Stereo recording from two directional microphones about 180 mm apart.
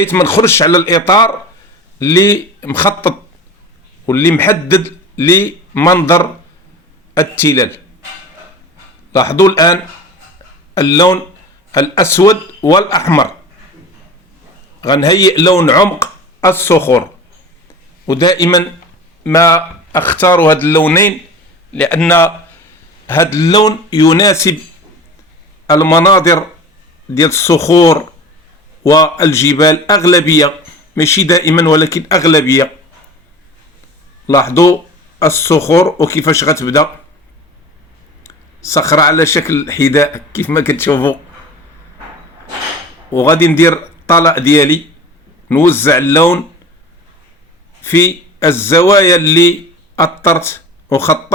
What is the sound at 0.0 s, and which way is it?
A man's voice, 15° left (ahead or behind).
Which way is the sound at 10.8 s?
20° left (ahead or behind).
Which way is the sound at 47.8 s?
15° left (ahead or behind).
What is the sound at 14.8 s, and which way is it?
Speech, 25° left (ahead or behind).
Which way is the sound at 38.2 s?
15° left (ahead or behind).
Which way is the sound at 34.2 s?
15° left (ahead or behind).